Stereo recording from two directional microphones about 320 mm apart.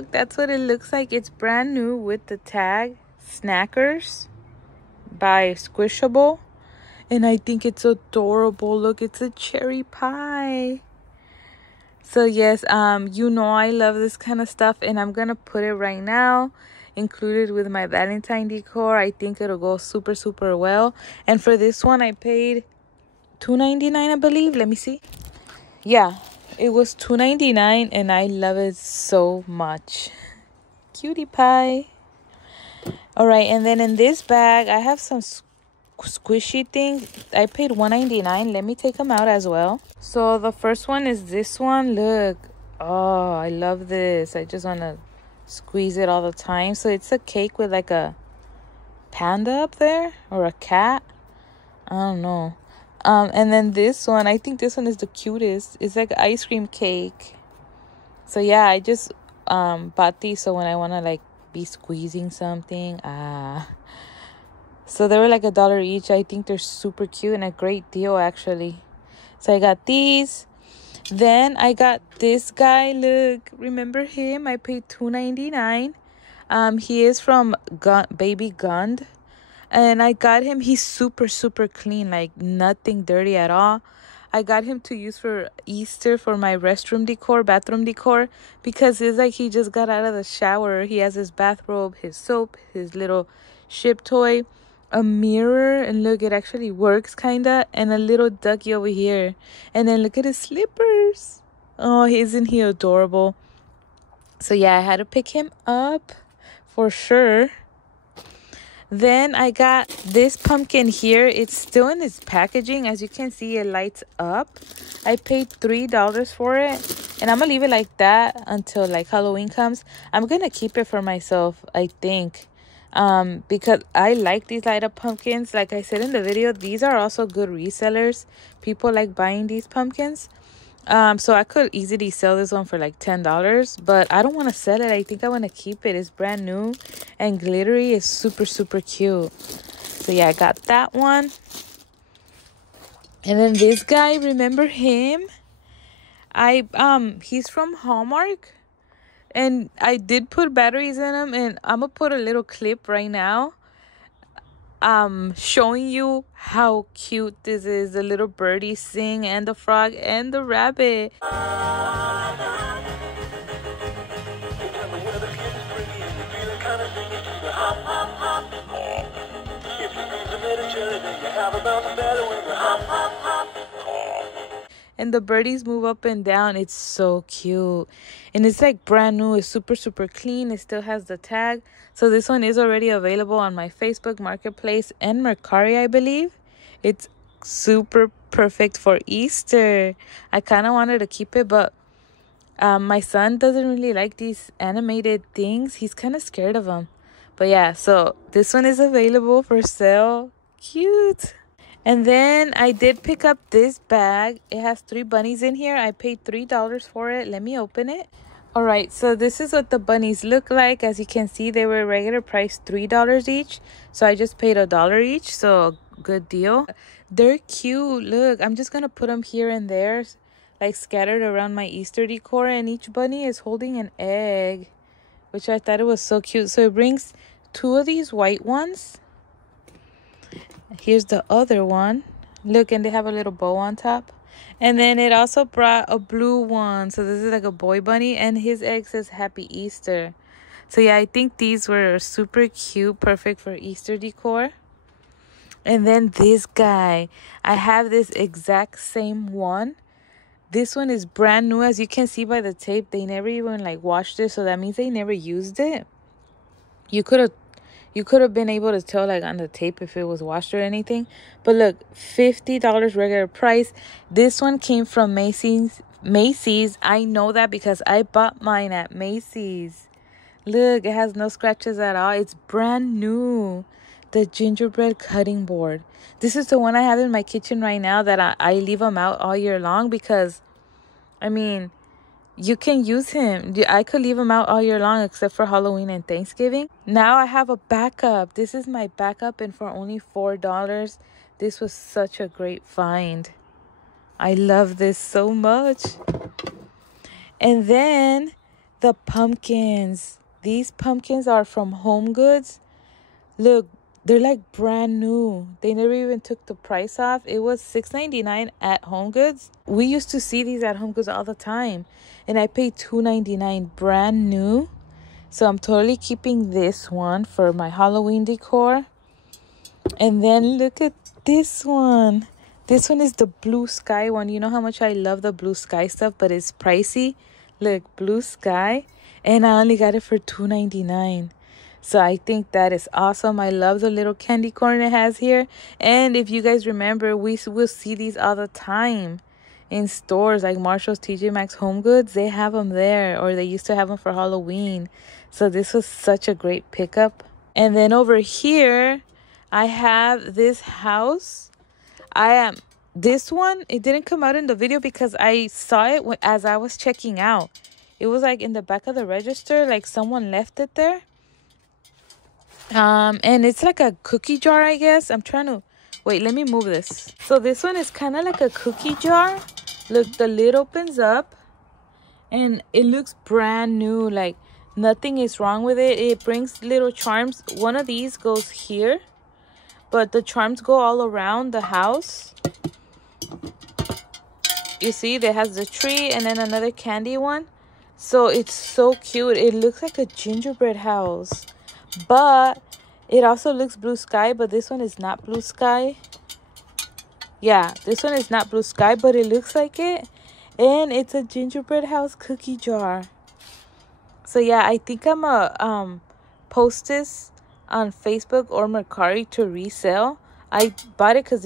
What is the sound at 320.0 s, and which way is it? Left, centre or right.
A woman's voice, centre.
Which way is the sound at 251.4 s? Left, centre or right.
Left.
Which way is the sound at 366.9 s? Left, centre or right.
Centre.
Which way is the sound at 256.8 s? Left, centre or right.
Centre.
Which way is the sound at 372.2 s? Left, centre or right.
Centre.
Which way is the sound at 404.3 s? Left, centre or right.
Centre.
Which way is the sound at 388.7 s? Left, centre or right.
Centre.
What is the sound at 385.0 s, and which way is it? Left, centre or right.
Speech, centre.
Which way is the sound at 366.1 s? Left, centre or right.
Left.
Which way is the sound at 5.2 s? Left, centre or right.
Centre.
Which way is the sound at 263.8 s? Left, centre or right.
Centre.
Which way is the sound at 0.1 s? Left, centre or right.
Centre.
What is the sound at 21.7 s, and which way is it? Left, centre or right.
Speech, left.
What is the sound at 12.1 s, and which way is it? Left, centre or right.
Speech, centre.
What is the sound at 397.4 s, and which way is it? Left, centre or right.
Speech, centre.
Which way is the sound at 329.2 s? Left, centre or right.
Centre.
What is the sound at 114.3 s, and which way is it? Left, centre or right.
Speech, centre.